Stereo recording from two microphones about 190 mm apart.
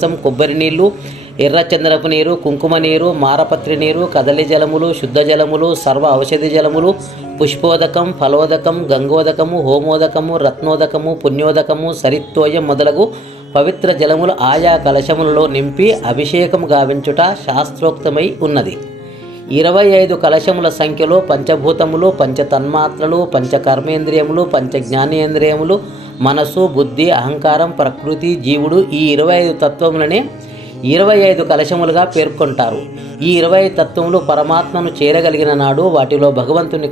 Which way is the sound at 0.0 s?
35° right (ahead or behind).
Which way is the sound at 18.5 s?
35° right (ahead or behind).